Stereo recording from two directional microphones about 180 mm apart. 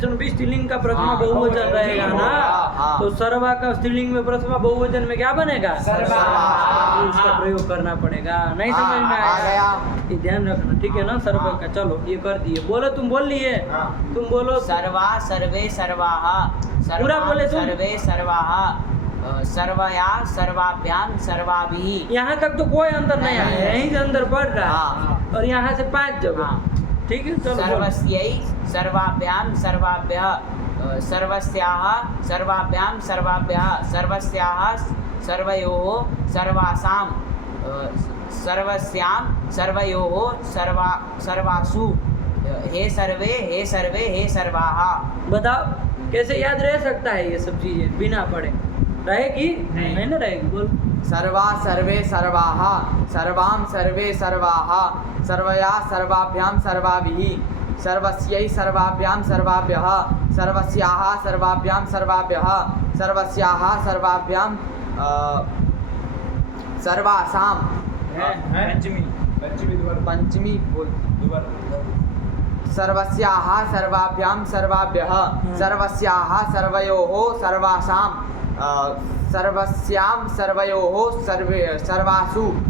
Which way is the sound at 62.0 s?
20° right (ahead or behind).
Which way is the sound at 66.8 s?
20° right (ahead or behind).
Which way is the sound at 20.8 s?
20° left (ahead or behind).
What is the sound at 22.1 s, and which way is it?
A man's voice, centre (ahead or behind).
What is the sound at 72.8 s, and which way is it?
Speech, 20° right (ahead or behind).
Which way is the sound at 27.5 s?
20° left (ahead or behind).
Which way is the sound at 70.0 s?
20° right (ahead or behind).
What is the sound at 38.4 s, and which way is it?
Speech, 20° left (ahead or behind).